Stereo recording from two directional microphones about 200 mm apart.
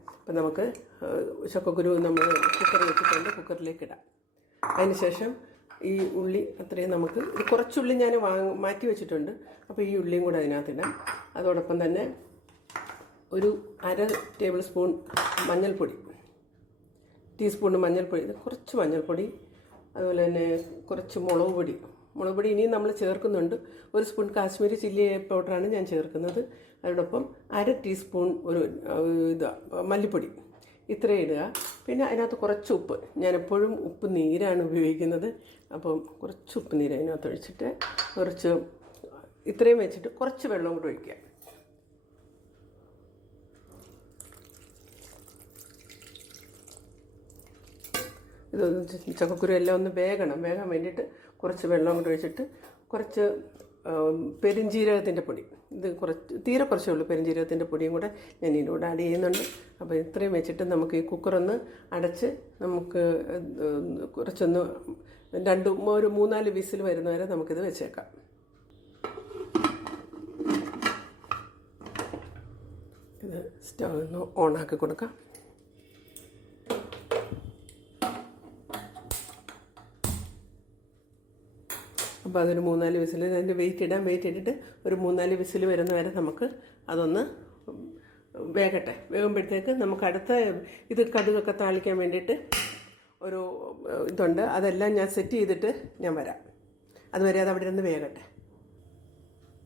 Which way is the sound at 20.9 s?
30° left (ahead or behind).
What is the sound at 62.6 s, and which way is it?
Speech, 20° left (ahead or behind).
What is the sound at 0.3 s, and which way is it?
Speech, 20° left (ahead or behind).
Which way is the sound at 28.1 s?
35° left (ahead or behind).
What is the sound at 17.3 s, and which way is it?
Speech, 30° left (ahead or behind).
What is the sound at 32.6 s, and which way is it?
Speech, 25° left (ahead or behind).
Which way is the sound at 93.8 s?
20° left (ahead or behind).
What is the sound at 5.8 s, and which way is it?
Speech, 35° left (ahead or behind).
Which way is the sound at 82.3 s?
25° left (ahead or behind).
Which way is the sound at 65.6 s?
20° left (ahead or behind).